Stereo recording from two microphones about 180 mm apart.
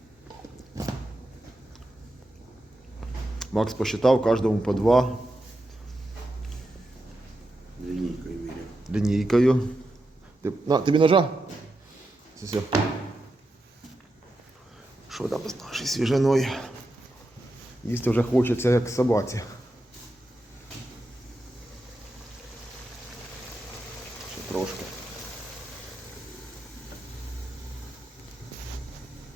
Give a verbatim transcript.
Макс посчитав, каждому по два. Линейкой меряю. Линейкою. Ти, на, тобі ножа? Це все. Що там з нашою свіжиною? Їсти вже хочеться, як собаці. Ще трошки.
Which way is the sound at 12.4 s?
15° right (ahead or behind).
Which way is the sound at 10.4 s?
25° right (ahead or behind).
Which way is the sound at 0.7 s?
20° right (ahead or behind).